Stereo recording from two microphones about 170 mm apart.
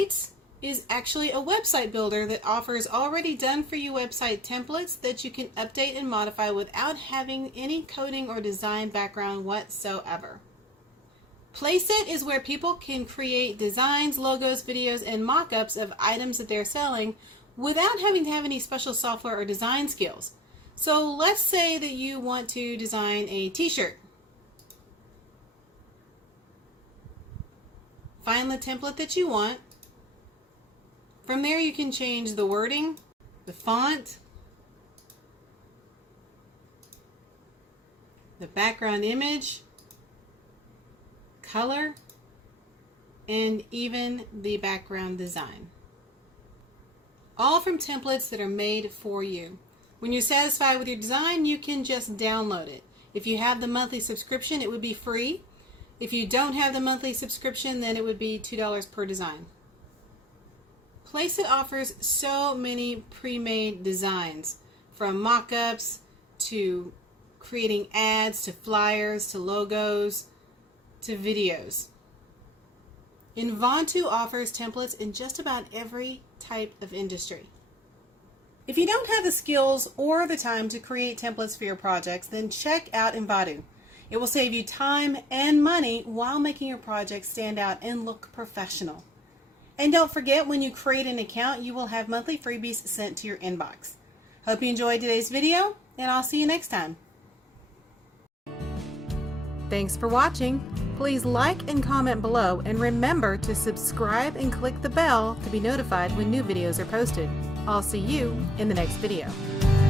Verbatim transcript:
is actually a website builder that offers already done for you website templates that you can update and modify without having any coding or design background whatsoever. Placeit is where people can create designs, logos, videos, and mock-ups of items that they're selling without having to have any special software or design skills. So let's say that you want to design a t-shirt. Find the template that you want. From there you can change the wording, the font, the background image, color, and even the background design. All from templates that are made for you. When you're satisfied with your design, you can just download it. If you have the monthly subscription, it would be free. If you don't have the monthly subscription, then it would be two dollars per design. Placeit offers so many pre-made designs, from mock-ups to creating ads to flyers to logos to videos. Invantu offers templates in just about every type of industry. If you don't have the skills or the time to create templates for your projects, then check out Invantu. It will save you time and money while making your project stand out and look professional. And don't forget, when you create an account, you will have monthly freebies sent to your inbox. Hope you enjoyed today's video, and I'll see you next time. Thanks for watching. Please like and comment below, and remember to subscribe and click the bell to be notified when new videos are posted. I'll see you in the next video.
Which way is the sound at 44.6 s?
35° right (ahead or behind).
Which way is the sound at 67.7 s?
30° right (ahead or behind).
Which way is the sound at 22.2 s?
30° right (ahead or behind).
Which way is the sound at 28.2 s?
30° right (ahead or behind).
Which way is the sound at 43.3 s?
40° right (ahead or behind).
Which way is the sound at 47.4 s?
35° right (ahead or behind).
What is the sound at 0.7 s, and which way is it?
Speech, 30° right (ahead or behind).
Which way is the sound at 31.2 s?
30° right (ahead or behind).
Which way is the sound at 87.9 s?
15° right (ahead or behind).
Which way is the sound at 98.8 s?
Centre (ahead or behind).